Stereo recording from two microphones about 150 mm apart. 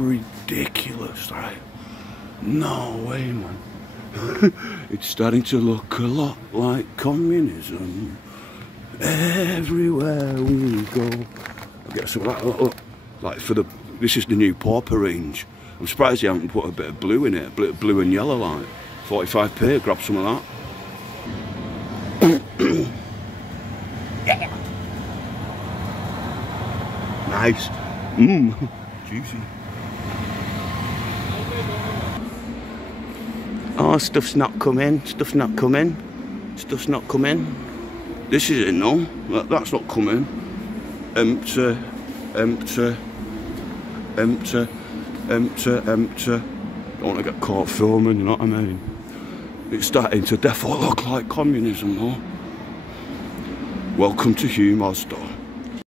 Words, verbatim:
Ridiculous, right? No way, man. It's starting to look a lot like communism everywhere we go. I'll get some of that. Look, like for the, this is the new Pauper range. I'm surprised they haven't put a bit of blue in it, blue and yellow like. forty-five p, grab some of that. Yeah. Nice. Mmm, juicy. Oh, stuff's not coming, stuff's not coming, stuff's not coming. This is it, no, that, that's not coming. Empty, empty, empty, empty, empty. Don't want to get caught filming, you know what I mean? It's starting to definitely look like communism, though. Welcome to Hugh Mazda.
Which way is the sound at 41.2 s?
5° left (ahead or behind).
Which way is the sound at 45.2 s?
5° left (ahead or behind).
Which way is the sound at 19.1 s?
Centre (ahead or behind).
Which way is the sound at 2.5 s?
Centre (ahead or behind).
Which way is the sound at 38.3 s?
5° left (ahead or behind).